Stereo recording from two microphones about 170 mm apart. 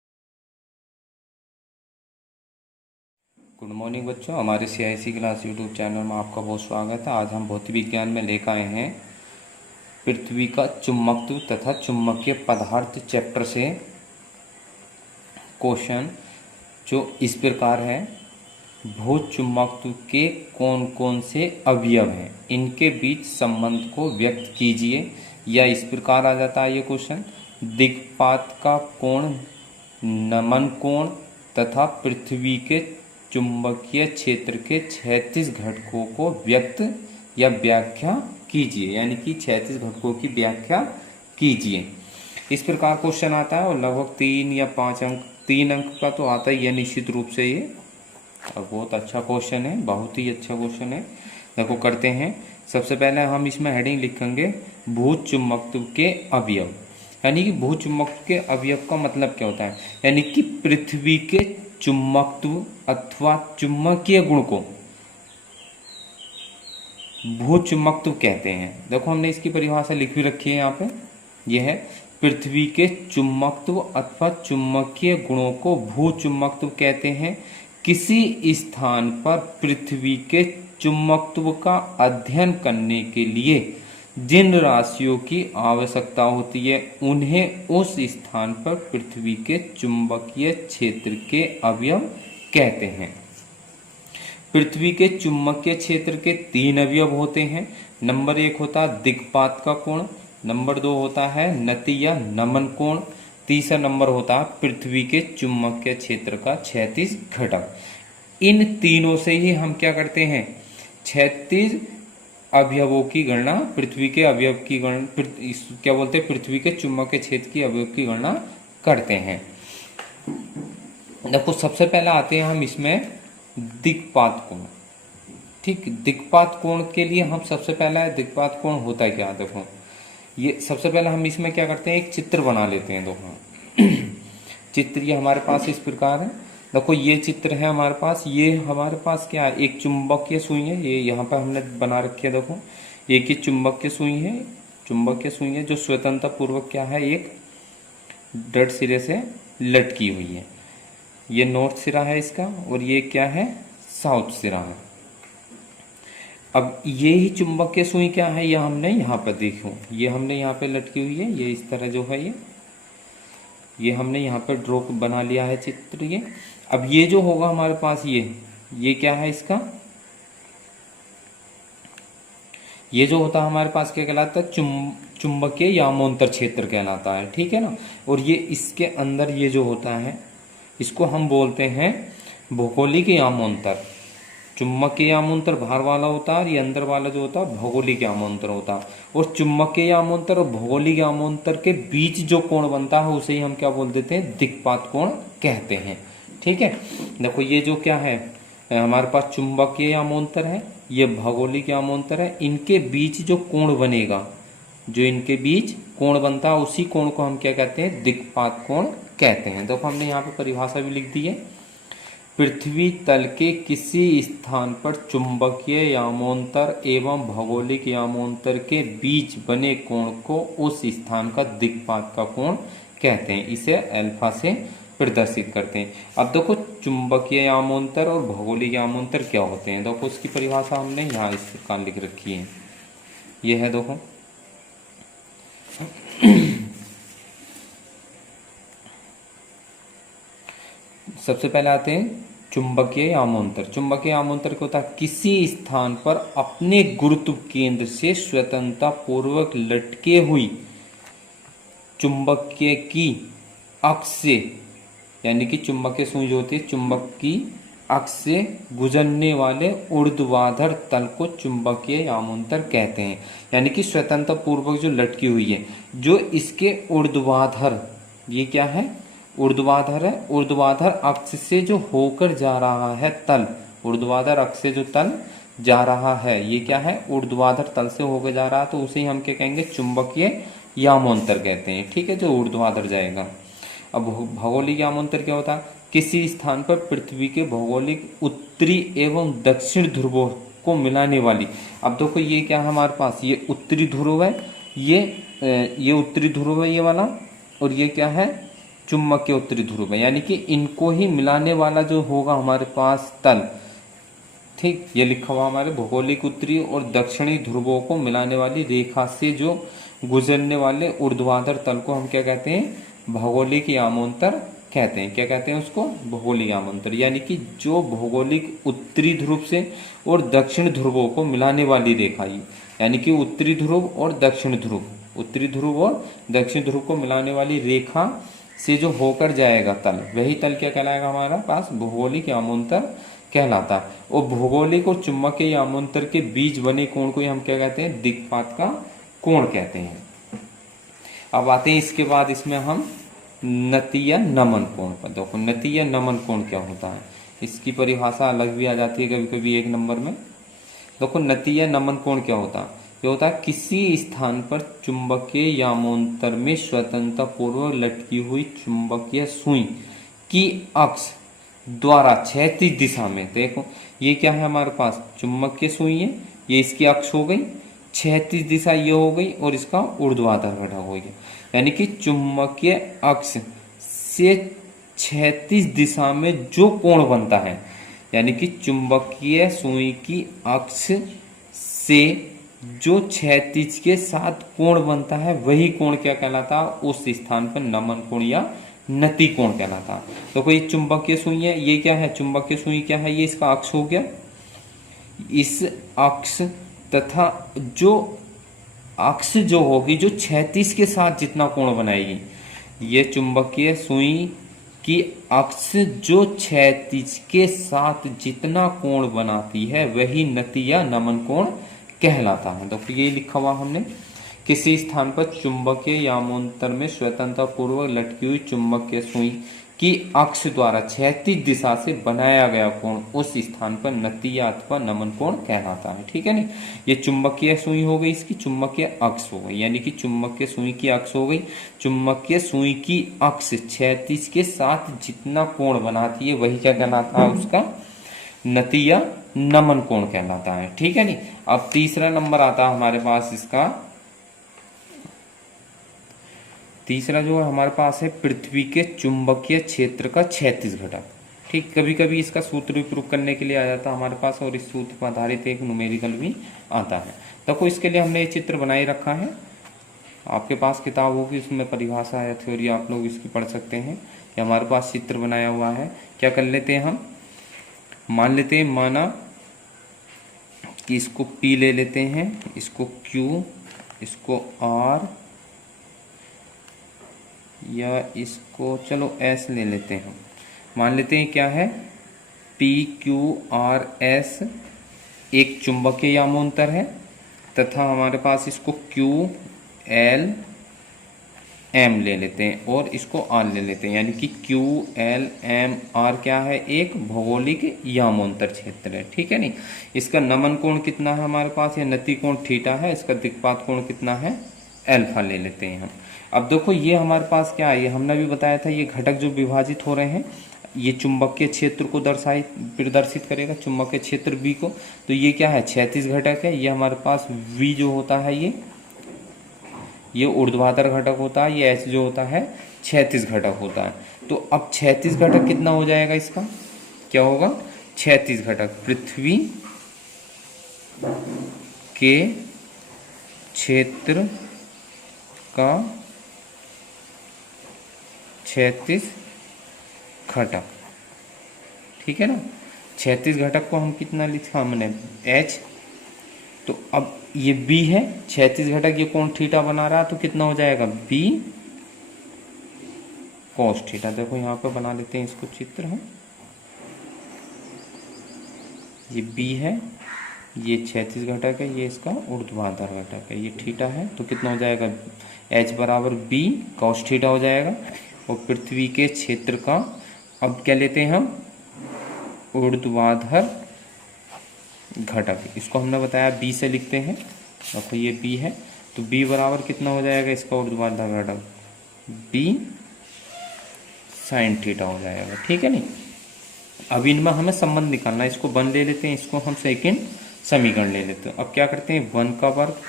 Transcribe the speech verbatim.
Good morning बच्चों, हमारे सी आई सी class YouTube channel में आपका बहुत स्वागत है। आज हम भौतिक विज्ञान में लेकर आए हैं पृथ्वी का चुंबकत्व तथा चुंबकीय पदार्थ चैप्टर से क्वेश्चन जो इस प्रकार है। भू चुंबकत्व के कौन कौन से अवयव हैं, इनके बीच संबंध को व्यक्त कीजिए। या इस प्रकार आ जाता है ये क्वेश्चन, दिक्पात का कोण, नमन कोण तथा पृथ्वी के चुंबकीय क्षेत्र के छत्तीस घटकों को व्यक्त या व्याख्या कीजिए, यानी कि छत्तीस घटकों की व्याख्या कीजिए। इस प्रकार क्वेश्चन आता है और लगभग तीन या पाँच अंक तीन अंक का तो आता ही है निश्चित रूप से। ये और बहुत अच्छा क्वेश्चन है, बहुत ही अच्छा क्वेश्चन है। देखो करते हैं। सबसे पहले हम इसमें हेडिंग लिखेंगे भू चुंबकत्व के अवयव, यानी कि भू चुंबकत्व के अवयव का मतलब क्या होता है, यानी कि पृथ्वी के चुंबकत्व अथवा चुंबकीय गुण को भू चुंबकत्व कहते हैं। देखो हमने इसकी परिभाषा लिख भी रखी है यहाँ पे, यह है पृथ्वी के चुंबकत्व अथवा चुंबकीय गुणों को भू चुंबकत्व कहते हैं। किसी स्थान पर पृथ्वी के चुंबकत्व का अध्ययन करने के लिए जिन राशियों की आवश्यकता होती है उन्हें उस स्थान पर पृथ्वी के चुंबकीय क्षेत्र के अवयव कहते हैं। पृथ्वी के चुंबकीय क्षेत्र के तीन अवयव होते हैं। नंबर एक होता है दिक्पात का कोण, नंबर दो होता है नति या नमन कोण, तीसरा नंबर होता है पृथ्वी के चुंबकीय क्षेत्र का छत्तीस घटक। इन तीनों से ही हम क्या करते हैं, छत्तीस अवयवों की गणना, पृथ्वी के अवयव की गणना, क्या बोलते हैं, पृथ्वी के चुंबकीय क्षेत्र की अवयव की गणना करते हैं। देखो सबसे पहले आते हैं हम इसमें दिक्पात कोण। ठीक, दिक्पात कोण के लिए हम सबसे पहला दिक्पात कोण होता है क्या, देखो ये सबसे पहले हम इसमें क्या करते हैं, एक चित्र बना लेते हैं। देखो चित्र ये हमारे पास इस प्रकार है। देखो ये चित्र है हमारे पास, ये हमारे पास क्या है, एक चुंबकीय सुई है। ये यहाँ पर हमने बना रखी है। देखो एक ही चुंबकीय सुई है, चुंबकीय सुई है जो स्वतंत्रता पूर्वक क्या है, एक दृढ़ सिरे से लटकी हुई है। ये नॉर्थ सिरा है इसका और ये क्या है, साउथ सिरा है। अब ये ही चुंबकीय सुई क्या है, ये हमने यहाँ पर देखो, ये हमने यहाँ पे लटकी हुई है। ये इस तरह जो है ये ये हमने यहाँ पर ड्रॉ बना लिया है चित्र। ये अब ये जो होगा हमारे पास, ये ये क्या है, इसका ये जो होता है हमारे पास क्या कहलाता है, चुम चुंबकीय यामोंतर क्षेत्र कहलाता है, ठीक है ना। और ये इसके अंदर ये जो होता है इसको हम बोलते हैं भौगोलिक यामोंतर। चुंबकीय यामोंतर बाहर वाला होता है और ये अंदर वाला जो होता है भौगोलिक यामोंतर होता है। और चुंबकीय यामोंतर और भौगोलिक यामोंतर के बीच जो कोण बनता है उसे ही हम क्या बोल देते हैं, दिक्पात कोण कहते हैं, ठीक है। देखो ये जो क्या है हमारे पास चुंबकीय यामोंतर है, ये भौगोलिक यामोंतर है, इनके बीच जो कोण बनेगा, जो इनके बीच कोण बनता है उसी कोण को हम क्या कहते हैं, दिक्पात कोण कहते हैं। देखो हमने यहाँ पे परिभाषा भी लिख दी है, पृथ्वी तल के किसी स्थान पर चुंबकीय यामोंतर एवं भौगोलिक यामोंतर के बीच बने कोण को उस स्थान का दिक्पात का कोण कहते हैं, इसे अल्फा से प्रदर्शित करते हैं। अब देखो चुंबकीय यामोंतर और भौगोलिक यामोंतर क्या होते हैं, देखो उसकी परिभाषा हमने यहाँ इस प्रकार लिख रखी है, ये है देखो सबसे पहले आते हैं चुंबकीय यामोंतर। चुंबकीय यामोंतर क्या होता है, किसी स्थान पर अपने गुरुत्व केंद्र से स्वतंत्रता पूर्वक लटके हुई चुंबकीय की अक्ष से, यानी कि चुंबकीय सुई जो होती है चुंबक की अक्ष से गुजरने वाले ऊर्ध्वाधर तल को चुंबकीय यामोंतर कहते हैं। यानी कि स्वतंत्रता पूर्वक जो लटकी हुई है, जो इसके ऊर्ध्वाधर, ये क्या है, ऊर्ध्वाधर है, ऊर्ध्वाधर अक्ष से जो होकर जा रहा है तल, ऊर्ध्वाधर अक्ष से जो तल जा रहा है ये क्या है, ऊर्ध्वाधर तल से होकर जा रहा है, तो उसे हम क्या कहेंगे, चुंबकीय यामोंतर कहते हैं, ठीक है, जो ऊर्ध्वाधर जाएगा। अब भौगोलिक यामोंतर क्या होता है, किसी स्थान पर पृथ्वी के भौगोलिक उत्तरी एवं दक्षिण ध्रुवों को मिलाने वाली, अब देखो ये क्या है हमारे पास, ये उत्तरी ध्रुव है, ये ये उत्तरी ध्रुव है ये वाला, और ये क्या है, चुंबकीय उत्तरी ध्रुव है, यानी कि इनको ही मिलाने वाला जो होगा हमारे पास तल, ठीक, ये लिखा हुआ हमारे भौगोलिक उत्तरी और दक्षिणी ध्रुवों को मिलाने वाली रेखा से जो गुजरने वाले ऊर्ध्वाधर तल को हम क्या कहते हैं? भौगोलिक यामांतर कहते हैं। क्या कहते हैं उसको? भौगोलिक यामांतर। यानी कि जो भौगोलिक उत्तरी ध्रुव से और दक्षिण ध्रुवों को मिलाने वाली रेखा, यानी कि उत्तरी ध्रुव और दक्षिण ध्रुव, उत्तरी ध्रुव और दक्षिण ध्रुव को मिलाने वाली रेखा से जो होकर जाएगा तल, वही तल क्या कहलाएगा हमारा पास? भौगोलिक यामांतर कहलाता है। और भौगोलिक और चुंबकीय यामांतर के बीच बने कोण को हम क्या कहते हैं? दिक्पात का कोण कहते हैं। अब आते हैं इसके बाद इसमें हम नतीय नमन कोण पर। देखो नतीय नमन कोण क्या होता है, इसकी परिभाषा अलग भी आ जाती है कभी कभी एक नंबर में। देखो नतीय नमन कोण क्या होता है? ये होता है किसी स्थान पर चुंबकीय यामांतर में स्वतंत्रता पूर्वक लटकी हुई चुंबकीय सुई की अक्ष द्वारा क्षैतिज दिशा में, देखो ये क्या है हमारे पास? चुंबकीय सुई है, ये इसकी अक्ष हो गई, क्षैतिज दिशा ये हो गई और इसका ऊर्ध्वाधर घटक हो गया। यानी कि चुंबकीय अक्ष से क्षैतिज दिशा में जो कोण बनता है, यानी कि चुंबकीय सुई की अक्ष से जो क्षैतिज के साथ कोण बनता है वही कोण क्या कहलाता है? उस स्थान पर नमन कोण या नति कोण कहलाता है। तो कोई चुंबकीय सुई है, ये क्या है? चुंबकीय सुई क्या है? ये इसका अक्ष हो गया, इस अक्ष तथा जो अक्ष जो होगी जो क्षैतिज के साथ जितना कोण बनाएगी, ये चुंबकीय सुई की अक्ष जो क्षैतिज के साथ जितना कोण बनाती है वही नति या नमन कोण कहलाता है। तो फिर ये लिखा हुआ हमने, किसी स्थान पर चुंबकीय यामांतर में स्वतंत्रता पूर्वक लटकी हुई चुंबकीय सुई की अक्ष द्वारा क्षैतिज दिशा से बनाया गया कोण उस स्थान पर नति या अथवा नमन कोण कहलाता है। ठीक है नहीं, ये चुंबकीय सुई हो गई, इसकी चुंबकीय अक्ष हो गई, यानी कि चुंबकीय सुई की अक्ष हो गई। चुंबकीय सुई की अक्ष क्षैतिज के साथ जितना कोण बनाती है वही क्या कहलाता है? उसका नति या नमन कोण कहलाता है। ठीक है नहीं। अब तीसरा नंबर आता है हमारे पास, इसका तीसरा जो है हमारे पास है पृथ्वी के चुंबकीय क्षेत्र का क्षैतिज घटक। ठीक, कभी कभी इसका सूत्र भी प्रूव करने के लिए आ जाता है हमारे पास और इस सूत्र पर आधारित एक न्यूमेरिकल भी आता है। देखो इसके लिए हमने ये चित्र बनाए रखा है, आपके पास किताब होगी उसमें परिभाषा या थ्योरी आप लोग इसकी पढ़ सकते हैं। ये हमारे पास चित्र बनाया हुआ है। क्या कर लेते हैं हम, मान लेते हैं माना कि इसको P ले लेते हैं, इसको Q, इसको R या इसको चलो S ले लेते हैं। मान लेते हैं क्या है, P Q R S एक चुंबकीय यामांतर है तथा हमारे पास इसको Q L M ले लेते हैं और इसको R ले लेते हैं, यानी कि Q L M R क्या है? एक भौगोलिक यामांतर क्षेत्र है। ठीक है नहीं, इसका नमन कोण कितना है हमारे पास? या नति कोण थीटा है, इसका दिक्पात कोण कितना है? अल्फा ले लेते हैं हम। अब देखो ये हमारे पास क्या है, ये हमने भी बताया था, ये घटक जो विभाजित हो रहे हैं ये चुंबकीय क्षेत्र को दर्शाई प्रदर्शित करेगा, चुंबकीय क्षेत्र B को। तो ये क्या है? क्षैतिज घटक है। ये हमारे पास V जो होता है ये ये ऊर्ध्वाधर घटक होता है, ये H जो होता है क्षैतिज घटक होता है। तो अब क्षैतिज घटक कितना हो जाएगा? इसका क्या होगा? क्षैतिज घटक पृथ्वी के क्षेत्र का क्षैतिज घटक। ठीक है ना, क्षैतिज घटक को हम कितना लिखा हमने? H। तो अब ये B है, क्षैतिज घटक ये कोण थीटा बना रहा है तो कितना हो जाएगा? B cos theta. देखो यहाँ पे बना लेते हैं इसको चित्र है, ये B है, ये क्षैतिज घटक है, ये इसका ऊर्ध्वाधर घटक है, ये थीटा है। तो कितना हो जाएगा? H बराबर B cos थीटा हो जाएगा। और पृथ्वी के क्षेत्र का अब क्या लेते हैं हम? ऊर्ध्वाधर घटक, इसको हमने बताया B से लिखते हैं। देखो ये B है, तो B बराबर कितना हो जाएगा इसका ऊर्ध्वाधर घटक? B sin थीटा हो जाएगा। ठीक है नहीं, अब इनमें हमें संबंध निकालना है। इसको वन ले लेते हैं, इसको हम सेकंड समीकरण ले लेते हैं। अब क्या करते हैं, वन का वर्ग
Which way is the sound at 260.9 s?
30° left (ahead or behind).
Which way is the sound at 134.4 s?
35° left (ahead or behind).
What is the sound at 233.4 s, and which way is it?
Speech, 30° left (ahead or behind).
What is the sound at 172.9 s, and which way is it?
Speech, 35° left (ahead or behind).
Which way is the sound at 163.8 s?
40° left (ahead or behind).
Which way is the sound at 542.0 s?
60° left (ahead or behind).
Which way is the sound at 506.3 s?
35° left (ahead or behind).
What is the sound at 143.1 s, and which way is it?
Speech, 40° left (ahead or behind).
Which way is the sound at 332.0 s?
35° left (ahead or behind).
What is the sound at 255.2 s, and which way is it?
Speech, 35° left (ahead or behind).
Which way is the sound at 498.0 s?
50° left (ahead or behind).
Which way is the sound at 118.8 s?
35° left (ahead or behind).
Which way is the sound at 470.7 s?
50° left (ahead or behind).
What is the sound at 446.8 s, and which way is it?
Speech, 45° left (ahead or behind).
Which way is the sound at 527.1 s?
55° left (ahead or behind).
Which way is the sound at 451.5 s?
50° left (ahead or behind).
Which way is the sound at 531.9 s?
60° left (ahead or behind).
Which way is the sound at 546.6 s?
45° left (ahead or behind).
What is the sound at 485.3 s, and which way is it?
Speech, 50° left (ahead or behind).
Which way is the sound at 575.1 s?
50° left (ahead or behind).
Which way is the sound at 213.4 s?
30° left (ahead or behind).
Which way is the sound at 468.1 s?
55° left (ahead or behind).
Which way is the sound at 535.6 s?
60° left (ahead or behind).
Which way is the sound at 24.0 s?
30° left (ahead or behind).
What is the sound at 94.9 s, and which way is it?
Speech, 35° left (ahead or behind).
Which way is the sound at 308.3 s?
30° left (ahead or behind).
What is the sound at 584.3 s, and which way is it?
Speech, 50° left (ahead or behind).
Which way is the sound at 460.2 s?
40° left (ahead or behind).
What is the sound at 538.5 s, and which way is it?
Speech, 55° left (ahead or behind).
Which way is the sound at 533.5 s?
60° left (ahead or behind).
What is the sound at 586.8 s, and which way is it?
Speech, 45° left (ahead or behind).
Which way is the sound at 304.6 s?
30° left (ahead or behind).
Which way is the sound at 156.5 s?
40° left (ahead or behind).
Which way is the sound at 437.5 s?
40° left (ahead or behind).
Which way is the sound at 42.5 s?
40° left (ahead or behind).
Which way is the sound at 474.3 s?
50° left (ahead or behind).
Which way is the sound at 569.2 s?
50° left (ahead or behind).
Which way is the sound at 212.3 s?
30° left (ahead or behind).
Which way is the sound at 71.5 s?
40° left (ahead or behind).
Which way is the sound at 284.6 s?
35° left (ahead or behind).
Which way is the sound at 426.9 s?
35° left (ahead or behind).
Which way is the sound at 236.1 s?
30° left (ahead or behind).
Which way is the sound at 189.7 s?
35° left (ahead or behind).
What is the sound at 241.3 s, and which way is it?
Speech, 35° left (ahead or behind).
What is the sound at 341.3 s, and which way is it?
A man's voice, 35° left (ahead or behind).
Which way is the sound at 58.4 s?
50° left (ahead or behind).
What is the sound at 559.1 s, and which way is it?
Speech, 40° left (ahead or behind).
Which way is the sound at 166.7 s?
40° left (ahead or behind).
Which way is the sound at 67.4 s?
40° left (ahead or behind).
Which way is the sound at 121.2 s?
35° left (ahead or behind).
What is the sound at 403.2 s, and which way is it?
Speech, 40° left (ahead or behind).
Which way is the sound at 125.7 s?
35° left (ahead or behind).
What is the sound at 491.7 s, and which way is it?
Speech, 50° left (ahead or behind).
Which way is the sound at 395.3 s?
35° left (ahead or behind).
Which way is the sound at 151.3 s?
40° left (ahead or behind).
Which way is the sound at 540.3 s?
60° left (ahead or behind).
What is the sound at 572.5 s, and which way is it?
Speech, 55° left (ahead or behind).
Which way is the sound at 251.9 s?
30° left (ahead or behind).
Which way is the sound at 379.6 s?
40° left (ahead or behind).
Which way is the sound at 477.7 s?
45° left (ahead or behind).